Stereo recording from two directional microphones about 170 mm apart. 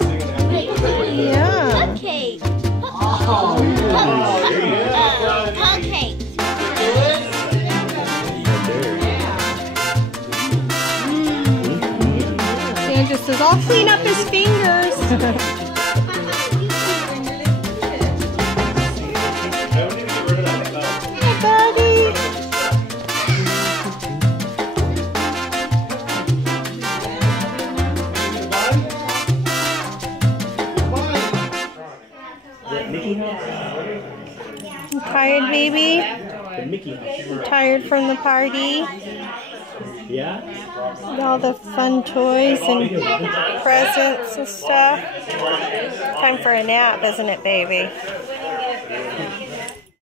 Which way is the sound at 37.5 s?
60° left (ahead or behind).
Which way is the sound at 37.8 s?
40° left (ahead or behind).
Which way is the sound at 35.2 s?
55° left (ahead or behind).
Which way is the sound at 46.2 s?
40° left (ahead or behind).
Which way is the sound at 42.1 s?
50° left (ahead or behind).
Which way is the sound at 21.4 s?
30° right (ahead or behind).